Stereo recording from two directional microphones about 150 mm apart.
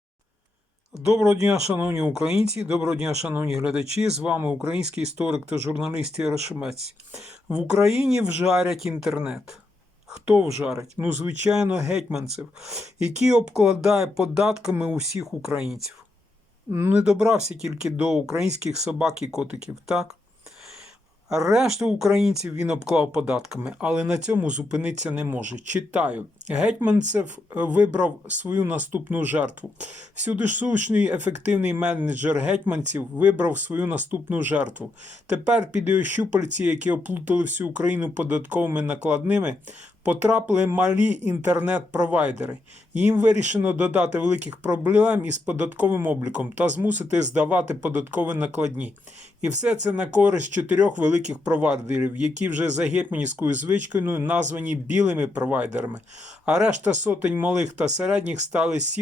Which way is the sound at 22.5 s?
20° right (ahead or behind).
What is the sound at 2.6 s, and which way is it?
Speech, 20° right (ahead or behind).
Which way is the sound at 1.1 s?
20° right (ahead or behind).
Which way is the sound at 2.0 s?
5° right (ahead or behind).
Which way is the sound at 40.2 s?
15° right (ahead or behind).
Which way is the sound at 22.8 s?
5° right (ahead or behind).